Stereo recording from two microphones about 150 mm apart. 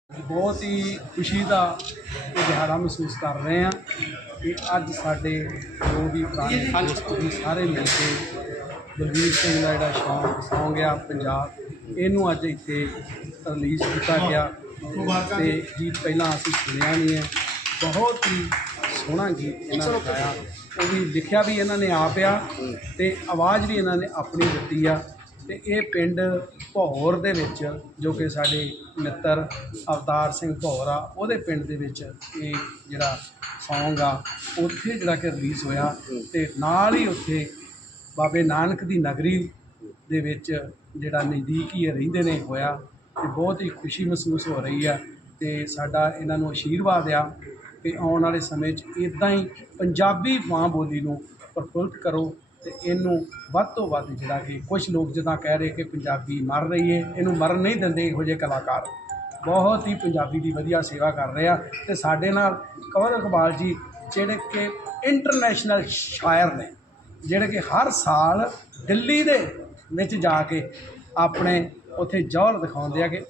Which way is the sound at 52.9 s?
10° left (ahead or behind).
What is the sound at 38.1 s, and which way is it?
Speech, 10° left (ahead or behind).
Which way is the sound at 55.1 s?
15° left (ahead or behind).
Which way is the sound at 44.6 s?
15° left (ahead or behind).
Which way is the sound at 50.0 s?
15° left (ahead or behind).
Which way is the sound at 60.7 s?
15° left (ahead or behind).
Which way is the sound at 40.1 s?
10° left (ahead or behind).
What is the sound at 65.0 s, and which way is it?
A man's voice, 20° left (ahead or behind).